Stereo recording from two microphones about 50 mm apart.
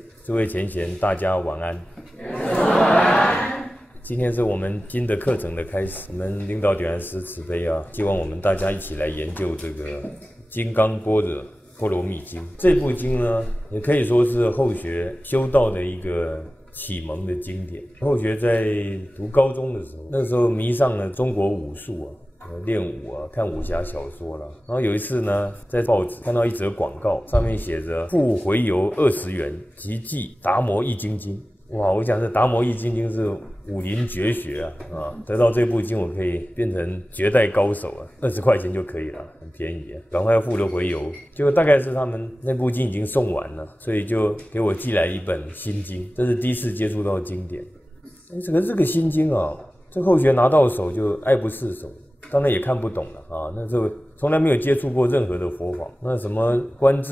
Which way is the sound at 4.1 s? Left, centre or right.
Left.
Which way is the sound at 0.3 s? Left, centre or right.
Left.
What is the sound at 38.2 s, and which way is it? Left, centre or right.
Speech, left.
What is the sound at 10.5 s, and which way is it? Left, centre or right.
Speech, left.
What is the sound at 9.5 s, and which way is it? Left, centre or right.
Speech, left.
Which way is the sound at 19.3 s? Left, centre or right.
Left.